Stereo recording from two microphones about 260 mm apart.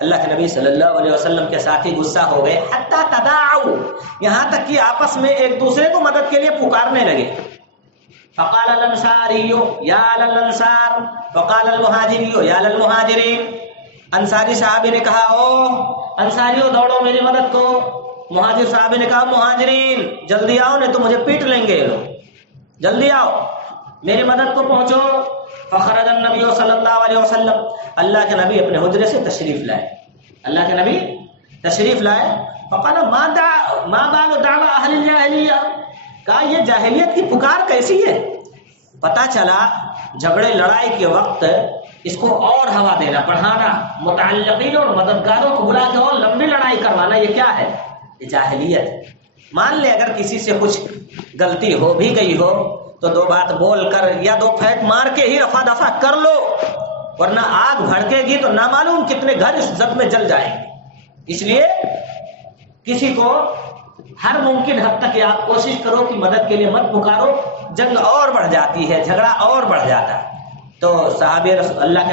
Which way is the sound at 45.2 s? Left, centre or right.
Right.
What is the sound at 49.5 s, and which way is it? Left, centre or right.
A man's voice, right.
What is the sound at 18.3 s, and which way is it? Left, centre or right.
A man's voice, right.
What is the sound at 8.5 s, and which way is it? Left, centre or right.
A man's voice, right.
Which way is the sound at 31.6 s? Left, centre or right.
Right.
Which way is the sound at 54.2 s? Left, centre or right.
Right.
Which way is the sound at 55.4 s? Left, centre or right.
Right.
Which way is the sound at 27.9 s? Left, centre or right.
Right.